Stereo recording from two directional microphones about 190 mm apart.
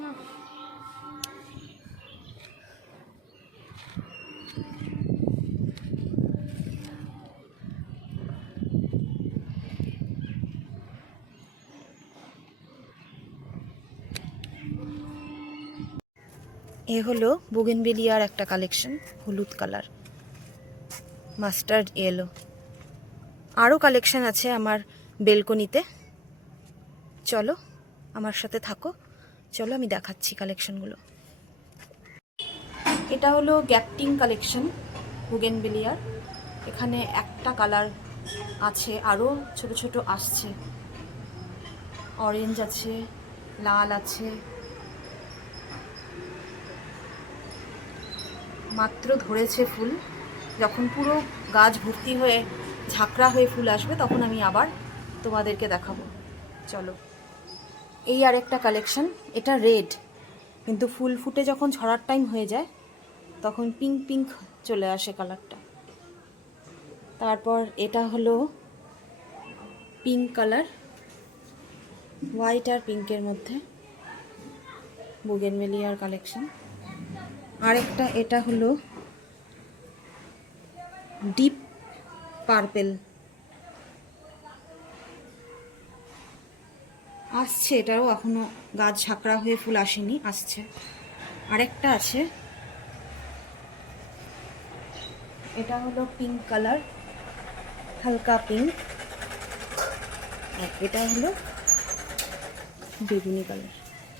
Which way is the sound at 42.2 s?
30° left (ahead or behind).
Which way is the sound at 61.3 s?
15° left (ahead or behind).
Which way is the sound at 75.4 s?
35° left (ahead or behind).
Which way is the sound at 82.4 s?
55° left (ahead or behind).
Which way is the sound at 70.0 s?
55° left (ahead or behind).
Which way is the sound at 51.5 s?
25° left (ahead or behind).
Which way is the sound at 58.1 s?
15° left (ahead or behind).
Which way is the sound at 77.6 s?
45° left (ahead or behind).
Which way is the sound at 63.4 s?
20° left (ahead or behind).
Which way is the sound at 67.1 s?
25° left (ahead or behind).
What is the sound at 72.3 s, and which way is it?
Speech, 40° left (ahead or behind).